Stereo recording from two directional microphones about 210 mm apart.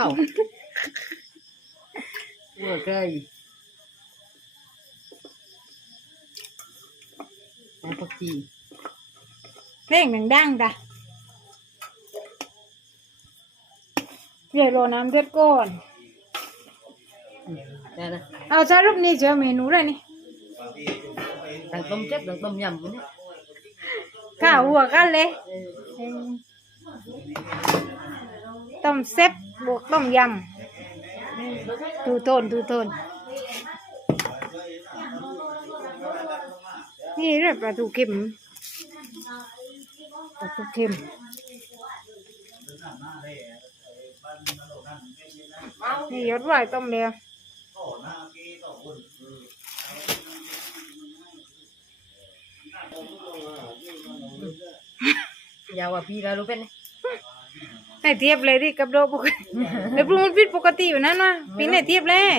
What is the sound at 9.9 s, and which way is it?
A woman's voice, 30° right (ahead or behind).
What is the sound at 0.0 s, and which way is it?
A woman's voice, 15° right (ahead or behind).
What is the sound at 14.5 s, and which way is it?
A woman's voice, 20° right (ahead or behind).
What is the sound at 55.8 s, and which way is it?
Speech, 10° left (ahead or behind).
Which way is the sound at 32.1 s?
Centre (ahead or behind).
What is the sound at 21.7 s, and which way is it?
Speech, centre (ahead or behind).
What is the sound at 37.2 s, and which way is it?
Speech, 10° right (ahead or behind).